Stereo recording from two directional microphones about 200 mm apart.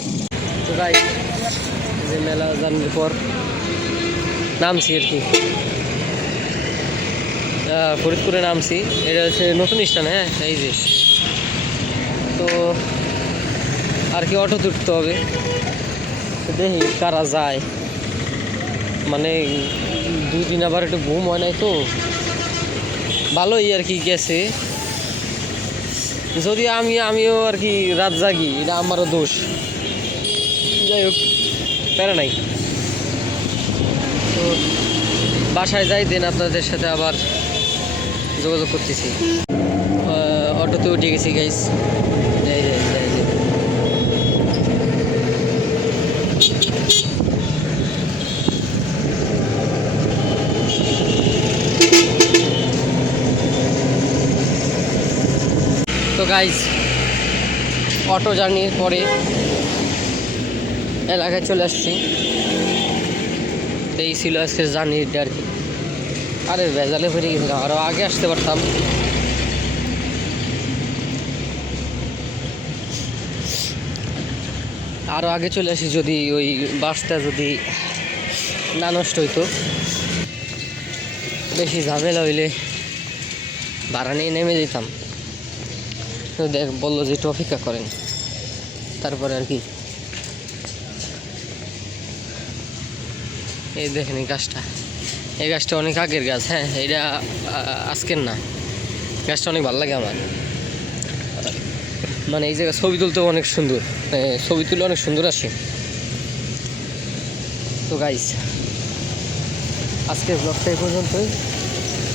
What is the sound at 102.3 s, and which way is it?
Speech, 20° right (ahead or behind).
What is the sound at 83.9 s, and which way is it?
A man's voice, 5° right (ahead or behind).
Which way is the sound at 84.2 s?
15° right (ahead or behind).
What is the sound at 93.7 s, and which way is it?
Speech, centre (ahead or behind).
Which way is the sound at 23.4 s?
15° left (ahead or behind).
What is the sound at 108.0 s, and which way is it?
Speech, 10° left (ahead or behind).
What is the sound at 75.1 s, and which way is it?
Speech, 10° right (ahead or behind).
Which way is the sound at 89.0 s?
5° right (ahead or behind).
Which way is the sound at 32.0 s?
5° right (ahead or behind).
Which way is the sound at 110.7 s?
10° left (ahead or behind).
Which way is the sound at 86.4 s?
Centre (ahead or behind).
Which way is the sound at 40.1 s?
20° left (ahead or behind).